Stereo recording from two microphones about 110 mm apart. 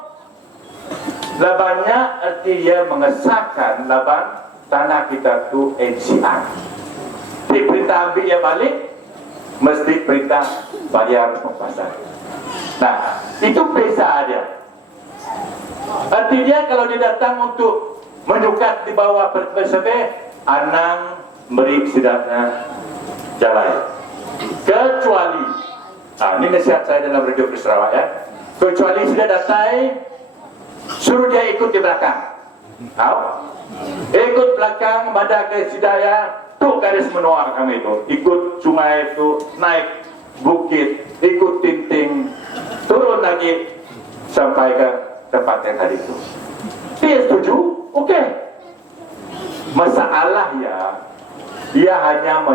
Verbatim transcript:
Labannya artinya mengesahkan laban tanah kita tu N C R. Diperintah ambil ya balik, mesti perintah bayar pembahasan. Nah, itu pesa dia. Artinya kalau dia datang untuk menyukat di bawah persebe, anang beri sidaknya jalan. Kecuali, ah, ini nasihat saya dalam Radio Sarawak ya. Kecuali sudah datang, suruh dia ikut di belakang. Tahu? Ikut belakang, pada ke sidaya, tuh garis menua kami itu. Ikut sungai itu, naik bukit, ikut tinting, turun lagi sampai ke tempat yang tadi itu. Dia setuju? Oke. Okay. Masalahnya, dia hanya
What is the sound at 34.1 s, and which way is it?
A man's voice, 50° right (ahead or behind).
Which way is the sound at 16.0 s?
50° right (ahead or behind).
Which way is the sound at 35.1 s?
50° right (ahead or behind).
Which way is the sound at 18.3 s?
50° right (ahead or behind).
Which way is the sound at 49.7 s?
55° right (ahead or behind).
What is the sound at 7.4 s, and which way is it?
A man's voice, 50° right (ahead or behind).